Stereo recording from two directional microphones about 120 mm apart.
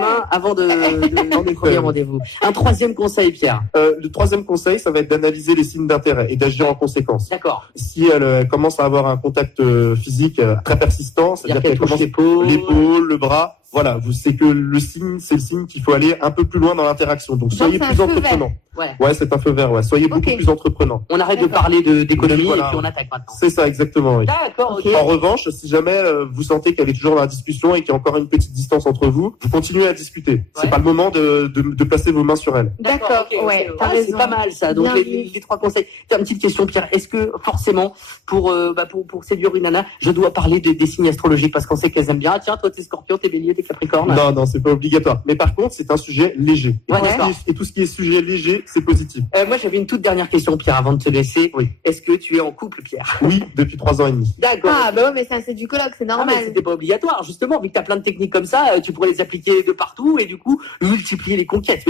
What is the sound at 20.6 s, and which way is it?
A man's voice, 35° left (ahead or behind).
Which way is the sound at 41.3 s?
35° left (ahead or behind).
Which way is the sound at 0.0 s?
35° left (ahead or behind).